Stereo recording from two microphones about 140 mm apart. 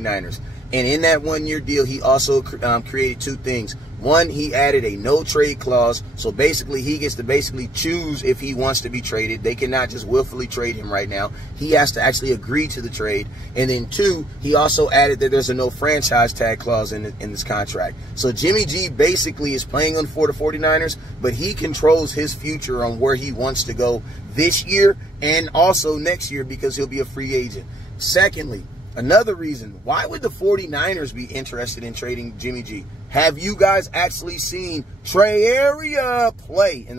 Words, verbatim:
Niners. And in that one-year deal, he also um, created two things. One, he added a no-trade clause. So basically, he gets to basically choose if he wants to be traded. They cannot just willfully trade him right now. He has to actually agree to the trade. And then two, he also added that there's a no franchise tag clause in, in this contract. So Jimmy G basically is playing on for the forty-niners, but he controls his future on where he wants to go this year and also next year because he'll be a free agent. Secondly, another reason, why would the forty-niners be interested in trading Jimmy G? Have you guys actually seen Trey Area play in the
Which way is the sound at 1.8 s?
25° left (ahead or behind).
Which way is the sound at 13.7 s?
35° left (ahead or behind).